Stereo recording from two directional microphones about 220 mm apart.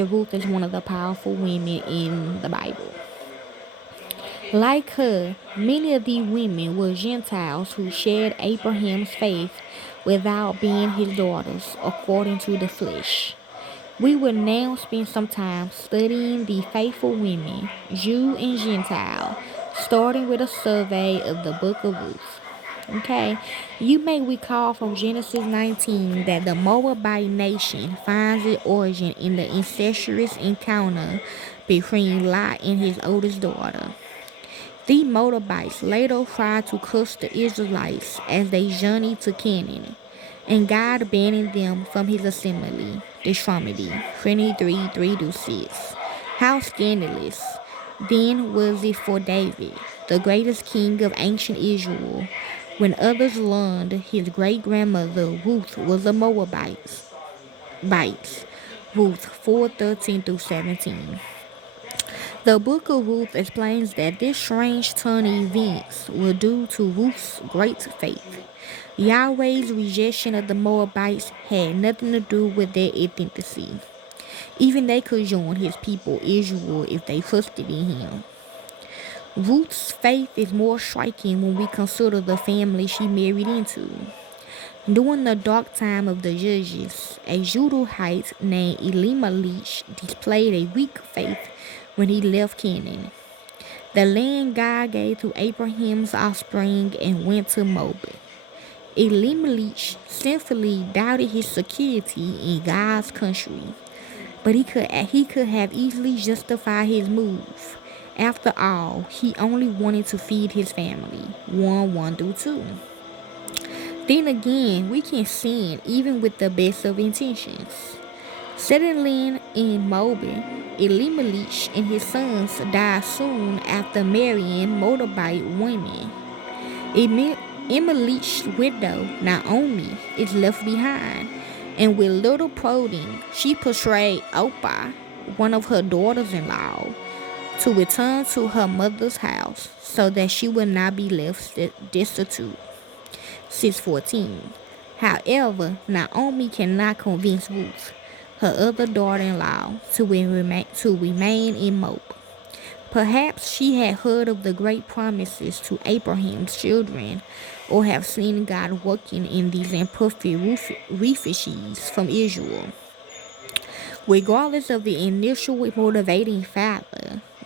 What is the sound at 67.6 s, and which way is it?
Speech, 55° right (ahead or behind).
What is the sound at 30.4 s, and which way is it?
Speech, 55° right (ahead or behind).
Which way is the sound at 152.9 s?
50° right (ahead or behind).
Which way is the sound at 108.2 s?
55° right (ahead or behind).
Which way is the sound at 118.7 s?
50° right (ahead or behind).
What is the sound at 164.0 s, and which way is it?
Speech, 50° right (ahead or behind).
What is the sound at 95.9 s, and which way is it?
Speech, 50° right (ahead or behind).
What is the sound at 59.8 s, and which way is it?
Speech, 55° right (ahead or behind).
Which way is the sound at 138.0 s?
55° right (ahead or behind).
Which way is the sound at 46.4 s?
50° right (ahead or behind).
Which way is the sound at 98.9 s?
55° right (ahead or behind).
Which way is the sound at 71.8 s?
50° right (ahead or behind).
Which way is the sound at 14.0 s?
5° right (ahead or behind).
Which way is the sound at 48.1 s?
55° right (ahead or behind).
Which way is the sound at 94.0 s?
55° right (ahead or behind).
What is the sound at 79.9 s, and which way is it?
Speech, 55° right (ahead or behind).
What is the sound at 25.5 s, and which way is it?
Speech, 40° right (ahead or behind).